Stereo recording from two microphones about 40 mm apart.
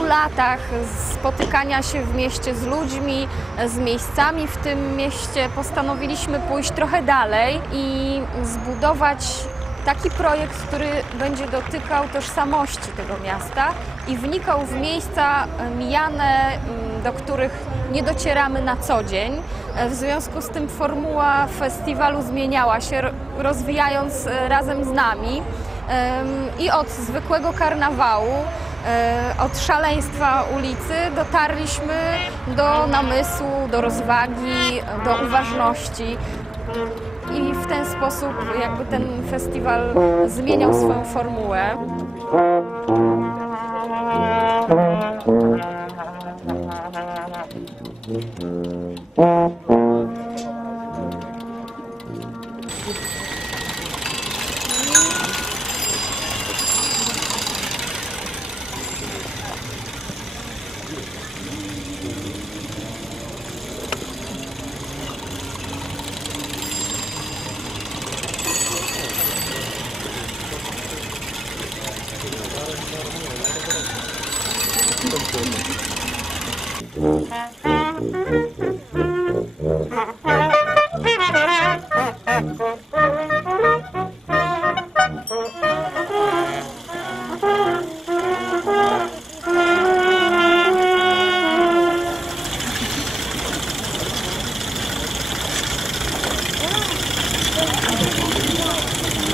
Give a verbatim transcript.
latach spotykania się w mieście z ludźmi, z miejscami w tym mieście postanowiliśmy pójść trochę dalej i zbudować taki projekt, który będzie dotykał tożsamości tego miasta i wnikał w miejsca mijane, do których nie docieramy na co dzień. W związku z tym formuła festiwalu zmieniała się, rozwijając razem z nami. I od zwykłego karnawału, od szaleństwa ulicy dotarliśmy do namysłu, do rozwagi, do uważności. I w ten sposób jakby ten festiwal zmieniał swoją formułę.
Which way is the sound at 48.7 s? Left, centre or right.
Centre.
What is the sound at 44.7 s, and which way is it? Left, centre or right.
Brass instrument, centre.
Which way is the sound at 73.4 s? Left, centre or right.
Centre.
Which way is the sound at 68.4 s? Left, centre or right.
Centre.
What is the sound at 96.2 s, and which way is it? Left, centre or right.
Vehicle, centre.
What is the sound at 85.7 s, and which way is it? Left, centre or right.
Music, centre.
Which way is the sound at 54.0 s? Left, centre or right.
Centre.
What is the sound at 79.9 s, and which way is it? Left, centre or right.
Music, centre.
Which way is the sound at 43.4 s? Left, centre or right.
Centre.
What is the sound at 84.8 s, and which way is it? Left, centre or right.
Music, left.